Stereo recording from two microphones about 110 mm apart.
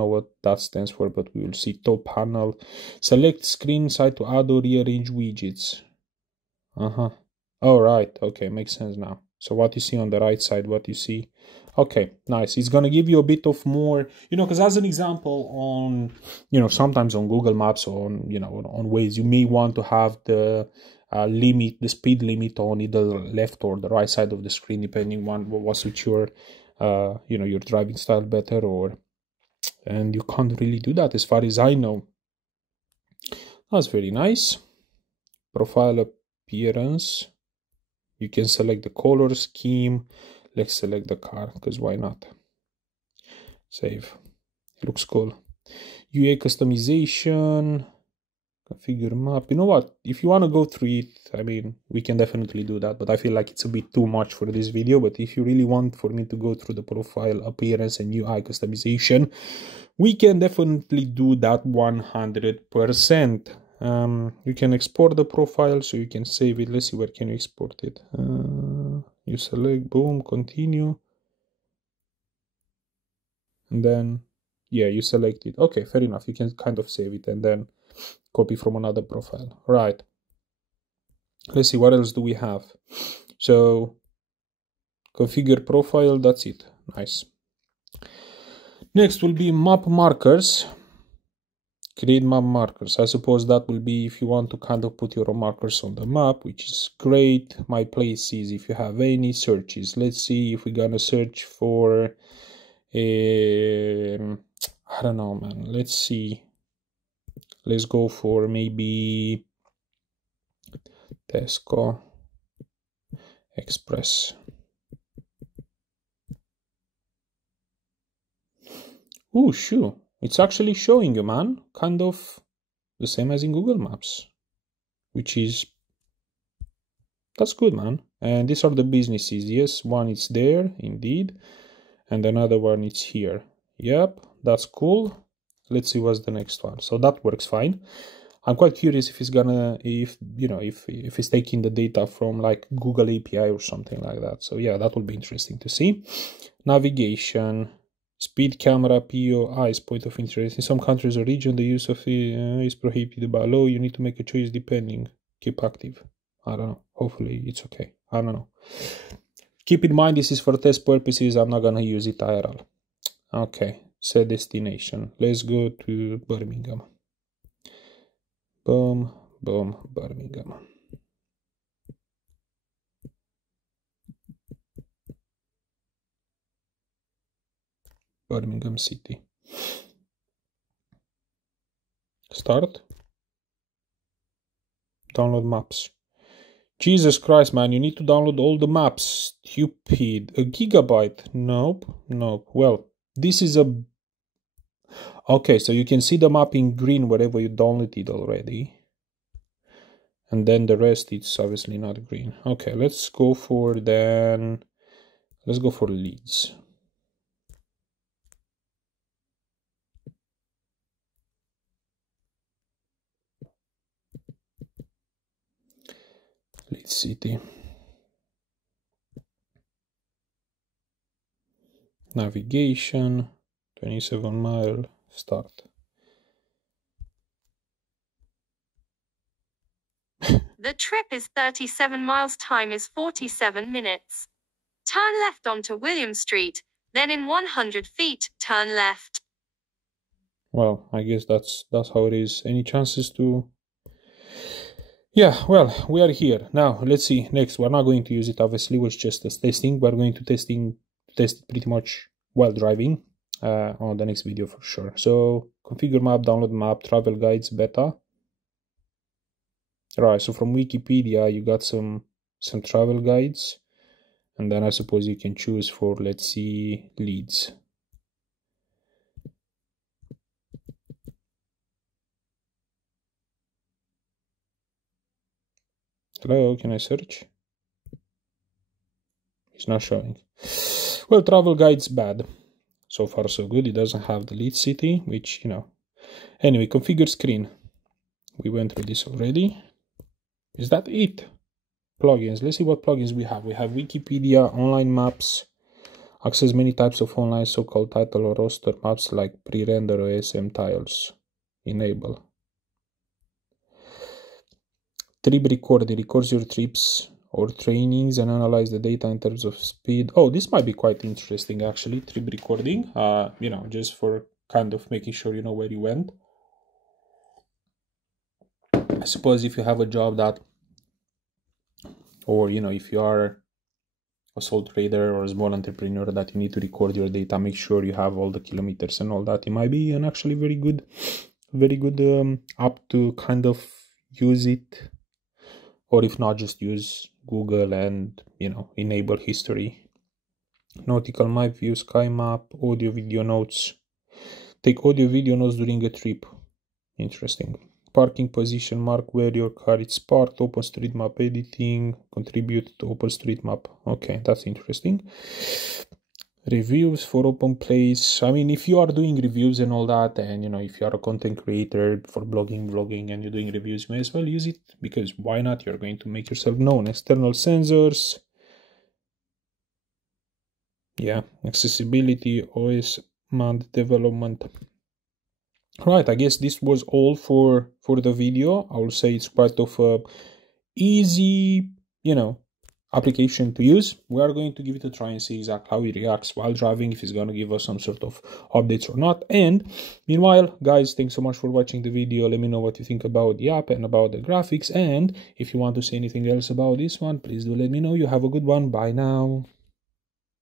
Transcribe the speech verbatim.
what that stands for, but we will see. Top panel, select screen side to add or rearrange widgets. Uh-huh. All right, okay, makes sense now. So what you see on the right side, what you see. Okay, nice. It's going to give you a bit of more, you know, because as an example on, you know, sometimes on Google Maps or on, you know, on Waze, you may want to have the uh, limit, the speed limit on either the left or the right side of the screen, depending on what suits your, uh, you know, your driving style better, or, and you can't really do that as far as I know. That's very nice. Profile appearance. You can select the color scheme. Let's select the car, because why not? Save. It looks cool. U I customization. Configure map. You know what? If you want to go through it, I mean, we can definitely do that. But I feel like it's a bit too much for this video. But if you really want for me to go through the profile appearance and U I customization, we can definitely do that one hundred percent. Um, you can export the profile, so you can save it. Let's see, where can you export it? Uh, you select, boom, continue. And then, yeah, you select it. Okay, fair enough. You can kind of save it and then copy from another profile. Right. Let's see, what else do we have? So, configure profile, that's it. Nice. Next will be map markers. Create map markers. I suppose that will be if you want to kind of put your own markers on the map, which is great. My places, if you have any searches. Let's see if we're gonna search for a, I don't know, man. Let's see. Let's go for maybe Tesco Express. Oh, sure. It's actually showing you, man, kind of the same as in Google Maps, which is, that's good, man. And these are the businesses. Yes, one is there, indeed, and another one is here. Yep, that's cool. Let's see what's the next one. So that works fine. I'm quite curious if it's gonna, if, you know, if, if it's taking the data from like Google A P I or something like that. So yeah, that will be interesting to see. Navigation. Speed camera, P O I is point of interest. In some countries or region, the use of it uh, is prohibited by law. You need to make a choice depending. Keep active. I don't know. Hopefully it's okay. I don't know. Keep in mind, this is for test purposes. I'm not going to use it I R L. Okay. Set destination. Let's go to Birmingham. Boom, boom, Birmingham. Birmingham City. Start. Download maps. Jesus Christ, man, you need to download all the maps. Stupid. A gigabyte. Nope. Nope. Well, this is a... Okay, so you can see the map in green wherever you downloaded already. And then the rest, it's obviously not green. Okay, let's go for then... Let's go for Leeds. Leeds City. Navigation, twenty-seven mile, start. The trip is thirty-seven miles, time is forty-seven minutes. Turn left onto William Street, then in one hundred feet, turn left. Well, I guess that's that's how it is. Any chances to... Yeah, well, we are here. Now, let's see. Next, we're not going to use it, obviously, which just as testing. We're going to testing test pretty much while driving uh, on the next video for sure. So, configure map, download map, travel guides, beta. Right, so from Wikipedia, you got some some travel guides. And then I suppose you can choose for, let's see, Leeds. Hello, can I search? It's not showing. Well, travel guide's bad. So far so good. It doesn't have the Leeds city, which, you know. Anyway, configure screen. We went through this already. Is that it? Plugins. Let's see what plugins we have. We have Wikipedia, online maps, access many types of online so-called title or roster maps like pre-render or A S M tiles. Enable. Trip record. It records your trips or trainings and analyze the data in terms of speed. Oh, this might be quite interesting actually. Trip recording. Uh, you know, just for kind of making sure you know where you went. I suppose if you have a job that, or you know, if you are a sole trader or a small entrepreneur that you need to record your data, make sure you have all the kilometers and all that. It might be an actually very good, very good um, app to kind of use it, or if not, just use Google and you know enable history. Nautical map, view sky map, audio video notes. Take audio video notes during a trip. Interesting. Parking position, mark where your car is parked, OpenStreetMap editing, contribute to OpenStreetMap. Okay, that's interesting. Reviews for open place. I mean, if you are doing reviews and all that, and you know, if you are a content creator for blogging, vlogging, and you're doing reviews, you may as well use it, because why not? You're going to make yourself known. External sensors. Yeah, accessibility, O S mount development. Right, I guess this was all for for the video. I will say it's quite of a easy, you know, application to use. We are going to give it a try and see exactly how it reacts while driving, if it's going to give us some sort of updates or not. And meanwhile, guys, thanks so much for watching the video. Let me know what you think about the app and about the graphics. And if you want to say anything else about this one, please do let me know. You have a good one. Bye now.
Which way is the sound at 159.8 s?
55° right (ahead or behind).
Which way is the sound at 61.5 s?
60° right (ahead or behind).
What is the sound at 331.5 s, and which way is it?
Speech, 30° right (ahead or behind).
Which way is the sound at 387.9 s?
30° right (ahead or behind).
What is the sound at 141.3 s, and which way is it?
Speech, 40° right (ahead or behind).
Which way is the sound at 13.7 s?
60° right (ahead or behind).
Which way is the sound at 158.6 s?
60° right (ahead or behind).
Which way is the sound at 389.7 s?
30° right (ahead or behind).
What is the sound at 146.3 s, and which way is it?
Speech, 45° right (ahead or behind).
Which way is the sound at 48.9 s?
40° right (ahead or behind).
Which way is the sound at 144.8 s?
55° right (ahead or behind).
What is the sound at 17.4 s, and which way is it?
Speech, 40° right (ahead or behind).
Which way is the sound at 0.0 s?
45° right (ahead or behind).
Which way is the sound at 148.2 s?
60° right (ahead or behind).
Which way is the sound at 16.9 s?
30° right (ahead or behind).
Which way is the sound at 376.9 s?
50° right (ahead or behind).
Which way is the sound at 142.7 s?
30° right (ahead or behind).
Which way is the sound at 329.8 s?
30° right (ahead or behind).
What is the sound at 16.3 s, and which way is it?
Speech, 20° right (ahead or behind).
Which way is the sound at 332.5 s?
45° right (ahead or behind).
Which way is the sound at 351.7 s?
30° right (ahead or behind).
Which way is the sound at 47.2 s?
40° right (ahead or behind).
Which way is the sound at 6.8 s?
50° right (ahead or behind).